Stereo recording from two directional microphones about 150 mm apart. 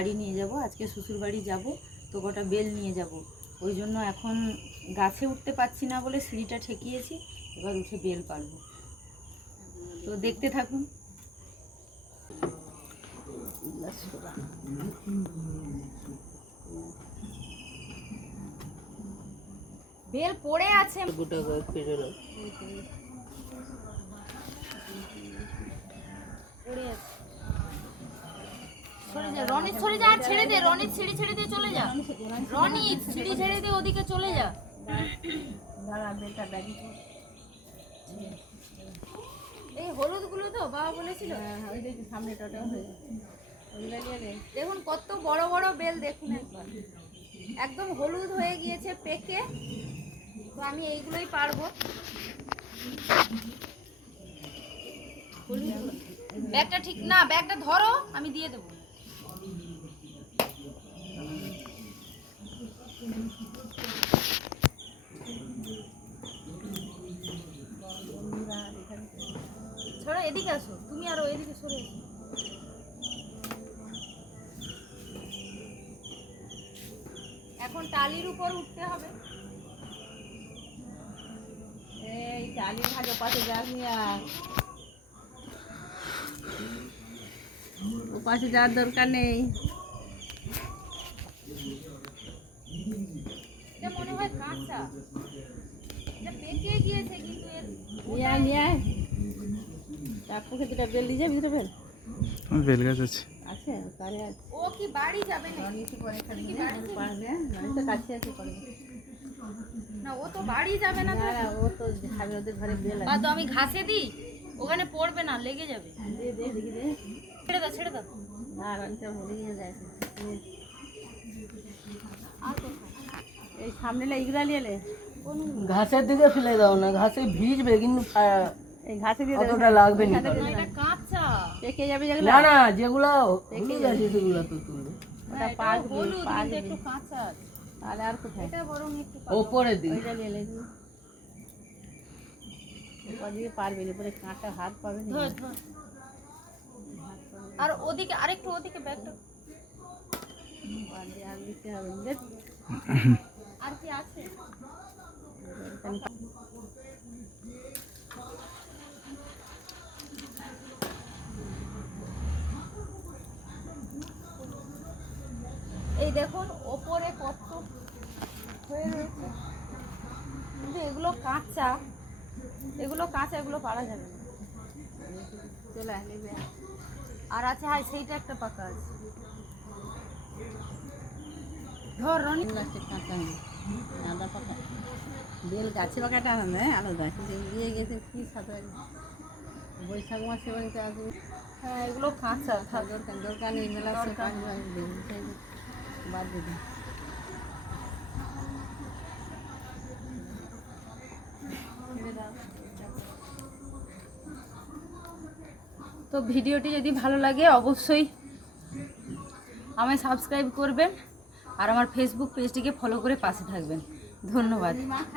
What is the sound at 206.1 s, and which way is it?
A woman's voice, 5° right (ahead or behind).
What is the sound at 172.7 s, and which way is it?
Speech, 10° right (ahead or behind).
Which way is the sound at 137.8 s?
10° right (ahead or behind).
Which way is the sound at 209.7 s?
Centre (ahead or behind).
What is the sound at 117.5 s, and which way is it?
A woman's voice, 30° right (ahead or behind).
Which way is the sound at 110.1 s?
25° right (ahead or behind).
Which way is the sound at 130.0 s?
5° right (ahead or behind).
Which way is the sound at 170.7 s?
20° right (ahead or behind).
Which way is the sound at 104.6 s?
30° right (ahead or behind).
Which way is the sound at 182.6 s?
25° left (ahead or behind).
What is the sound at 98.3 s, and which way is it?
Speech, 45° left (ahead or behind).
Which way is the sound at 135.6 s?
5° right (ahead or behind).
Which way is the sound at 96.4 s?
15° right (ahead or behind).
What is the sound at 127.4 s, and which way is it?
Speech, 15° left (ahead or behind).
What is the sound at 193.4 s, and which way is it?
Speech, 25° left (ahead or behind).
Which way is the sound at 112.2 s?
25° left (ahead or behind).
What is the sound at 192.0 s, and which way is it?
A woman's voice, 20° right (ahead or behind).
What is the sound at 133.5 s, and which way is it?
Speech, centre (ahead or behind).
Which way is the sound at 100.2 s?
45° left (ahead or behind).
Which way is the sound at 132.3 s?
10° left (ahead or behind).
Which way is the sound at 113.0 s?
35° right (ahead or behind).